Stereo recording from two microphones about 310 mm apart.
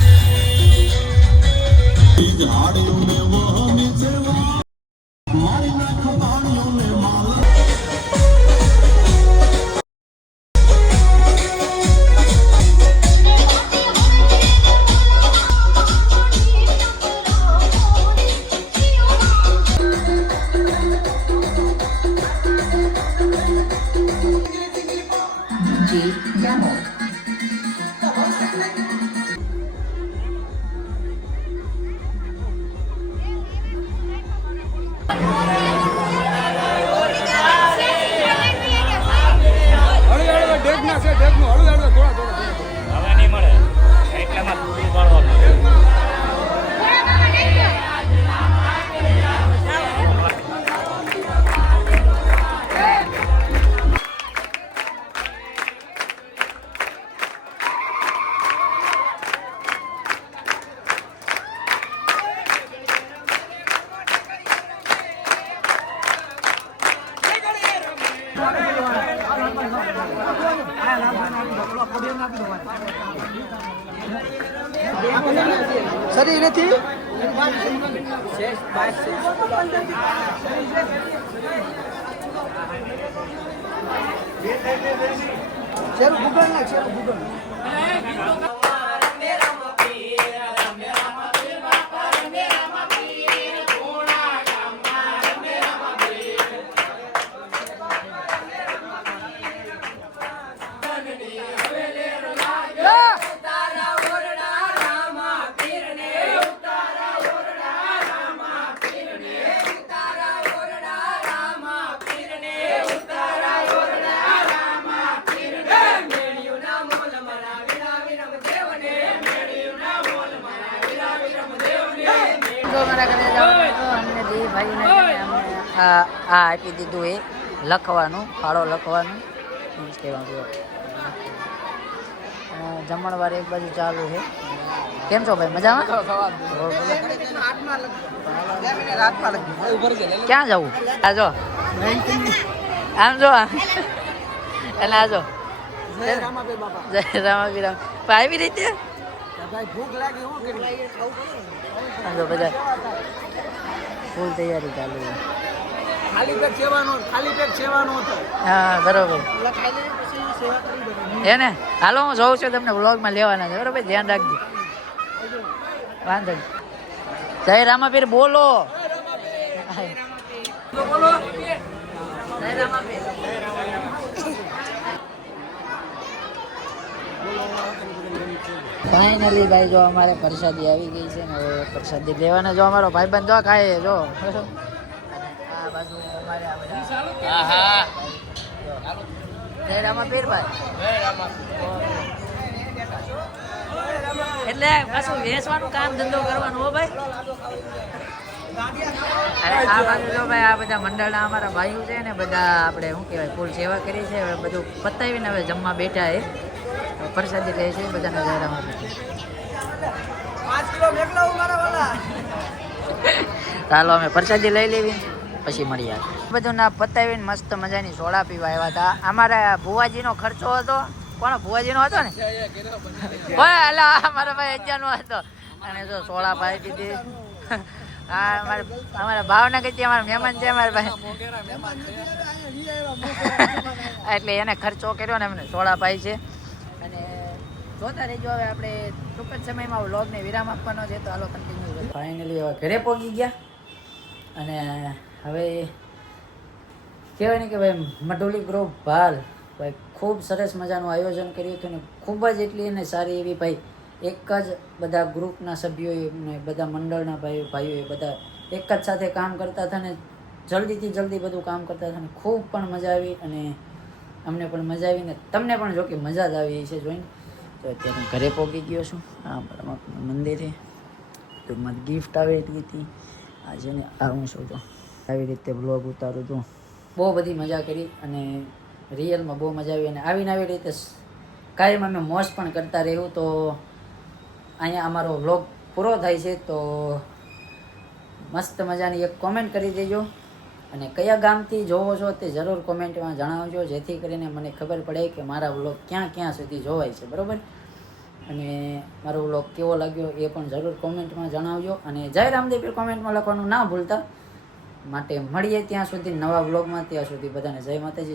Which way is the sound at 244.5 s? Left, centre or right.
Centre.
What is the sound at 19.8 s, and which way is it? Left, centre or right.
Music, right.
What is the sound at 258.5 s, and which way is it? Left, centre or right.
A man's voice, centre.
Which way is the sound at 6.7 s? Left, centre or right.
Centre.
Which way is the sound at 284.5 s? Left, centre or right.
Centre.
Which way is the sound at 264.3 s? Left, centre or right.
Centre.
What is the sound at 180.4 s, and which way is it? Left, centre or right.
Speech, right.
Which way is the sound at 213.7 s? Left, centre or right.
Centre.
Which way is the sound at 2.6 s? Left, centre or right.
Centre.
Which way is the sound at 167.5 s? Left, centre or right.
Centre.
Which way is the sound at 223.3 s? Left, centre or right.
Centre.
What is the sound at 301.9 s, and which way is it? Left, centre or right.
Speech, centre.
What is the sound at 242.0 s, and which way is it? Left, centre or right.
A man's voice, centre.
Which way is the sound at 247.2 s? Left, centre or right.
Centre.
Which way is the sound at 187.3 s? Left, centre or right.
Centre.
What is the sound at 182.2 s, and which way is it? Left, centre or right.
Speech, centre.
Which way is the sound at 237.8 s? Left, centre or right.
Centre.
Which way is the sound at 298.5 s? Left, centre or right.
Centre.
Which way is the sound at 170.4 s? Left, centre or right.
Centre.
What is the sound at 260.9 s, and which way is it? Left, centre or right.
Speech, centre.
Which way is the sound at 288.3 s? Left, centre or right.
Centre.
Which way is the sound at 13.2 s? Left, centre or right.
Left.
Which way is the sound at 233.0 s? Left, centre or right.
Centre.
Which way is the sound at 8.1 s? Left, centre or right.
Centre.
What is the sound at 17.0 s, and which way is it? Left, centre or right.
Music, left.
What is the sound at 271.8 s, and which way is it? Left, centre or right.
Speech, centre.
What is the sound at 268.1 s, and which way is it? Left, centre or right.
Speech, centre.